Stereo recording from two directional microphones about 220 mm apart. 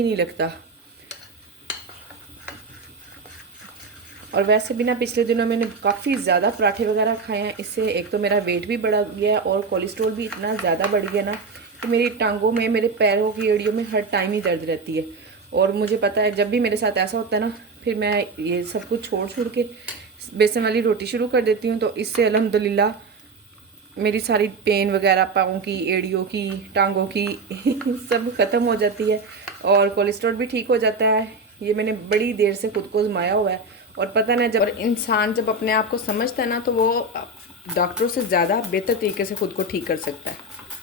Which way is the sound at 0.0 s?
50° right (ahead or behind).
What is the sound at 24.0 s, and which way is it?
A woman's voice, 50° right (ahead or behind).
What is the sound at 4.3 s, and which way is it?
Speech, 50° right (ahead or behind).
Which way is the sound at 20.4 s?
50° right (ahead or behind).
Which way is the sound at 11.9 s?
50° right (ahead or behind).